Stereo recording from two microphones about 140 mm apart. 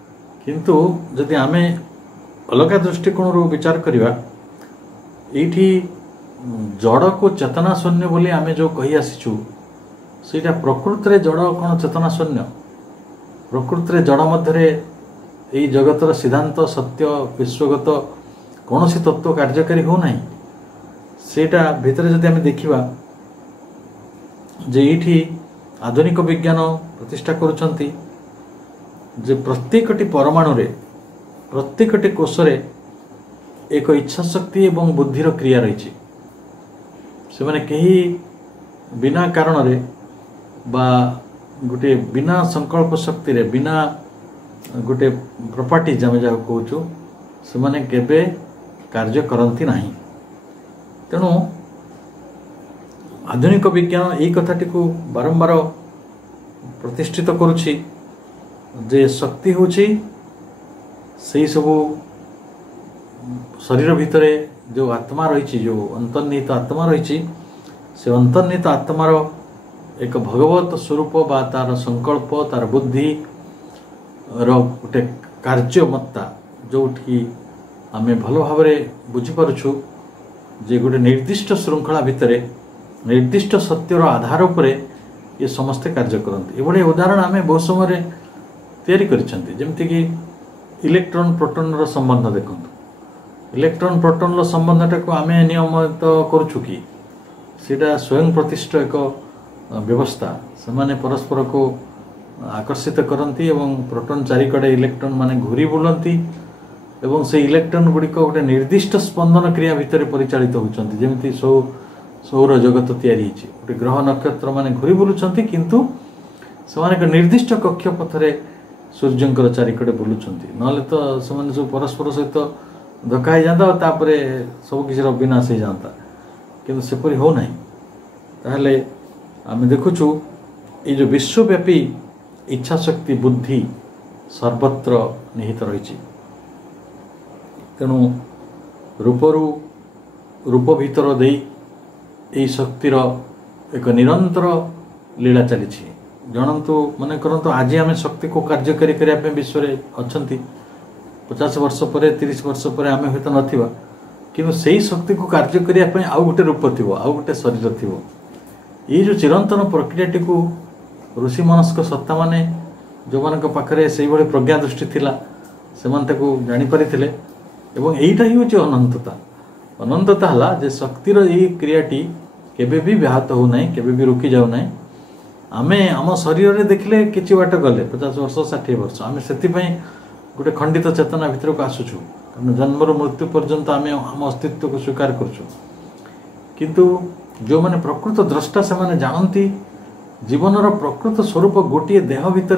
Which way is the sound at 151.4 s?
5° right (ahead or behind).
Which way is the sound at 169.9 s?
5° right (ahead or behind).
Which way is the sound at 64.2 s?
5° right (ahead or behind).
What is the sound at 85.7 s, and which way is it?
Speech, 5° right (ahead or behind).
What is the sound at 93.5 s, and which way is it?
Speech, 5° right (ahead or behind).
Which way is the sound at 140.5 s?
5° right (ahead or behind).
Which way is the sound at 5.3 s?
5° right (ahead or behind).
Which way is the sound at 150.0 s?
5° right (ahead or behind).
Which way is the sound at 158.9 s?
5° right (ahead or behind).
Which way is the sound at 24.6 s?
5° right (ahead or behind).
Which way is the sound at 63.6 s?
5° right (ahead or behind).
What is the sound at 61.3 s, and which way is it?
Speech, 5° right (ahead or behind).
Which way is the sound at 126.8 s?
5° right (ahead or behind).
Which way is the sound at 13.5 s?
5° right (ahead or behind).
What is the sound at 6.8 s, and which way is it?
A man's voice, 5° right (ahead or behind).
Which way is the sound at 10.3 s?
5° right (ahead or behind).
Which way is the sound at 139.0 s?
5° right (ahead or behind).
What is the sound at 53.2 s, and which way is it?
Speech, 5° right (ahead or behind).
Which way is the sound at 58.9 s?
5° right (ahead or behind).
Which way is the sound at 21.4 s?
5° right (ahead or behind).